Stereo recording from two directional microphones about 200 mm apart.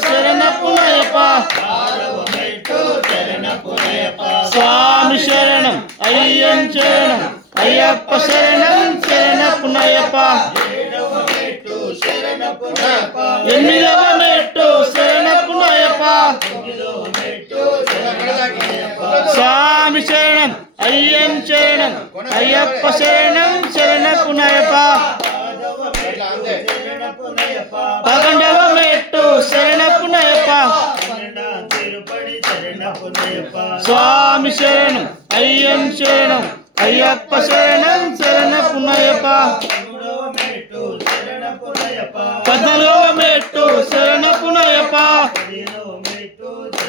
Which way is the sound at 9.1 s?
20° right (ahead or behind).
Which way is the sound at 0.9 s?
20° right (ahead or behind).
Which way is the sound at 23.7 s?
20° right (ahead or behind).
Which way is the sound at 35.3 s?
25° right (ahead or behind).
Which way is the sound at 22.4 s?
20° right (ahead or behind).